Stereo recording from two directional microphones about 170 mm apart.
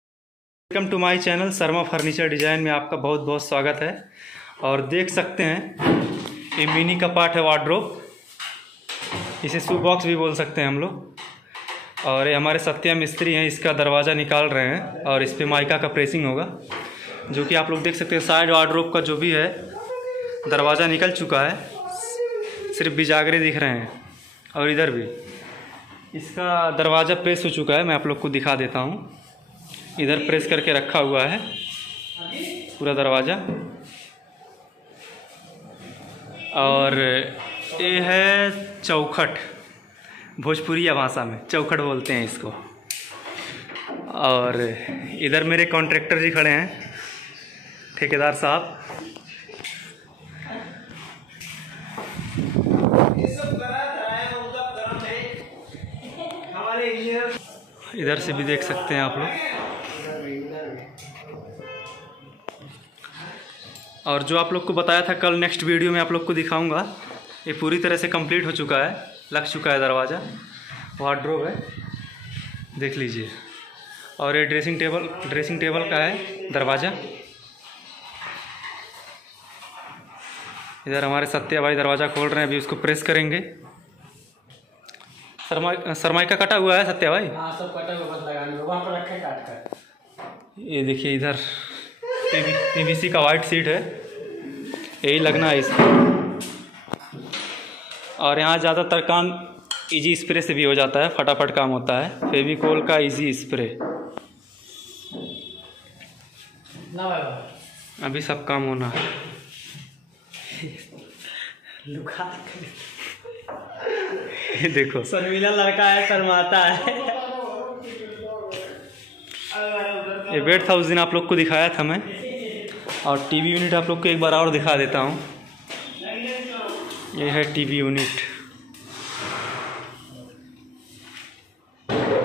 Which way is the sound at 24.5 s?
5° right (ahead or behind).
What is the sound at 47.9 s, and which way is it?
A man's voice, 10° right (ahead or behind).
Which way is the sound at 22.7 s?
20° right (ahead or behind).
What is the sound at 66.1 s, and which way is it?
A man's voice, 10° right (ahead or behind).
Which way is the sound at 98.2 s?
5° right (ahead or behind).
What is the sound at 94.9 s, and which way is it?
Speech, centre (ahead or behind).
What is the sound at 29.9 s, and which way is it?
Speech, 10° right (ahead or behind).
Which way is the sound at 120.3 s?
10° right (ahead or behind).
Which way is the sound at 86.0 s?
10° right (ahead or behind).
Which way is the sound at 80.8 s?
5° right (ahead or behind).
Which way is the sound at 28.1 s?
15° right (ahead or behind).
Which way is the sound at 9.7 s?
20° right (ahead or behind).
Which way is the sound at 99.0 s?
40° right (ahead or behind).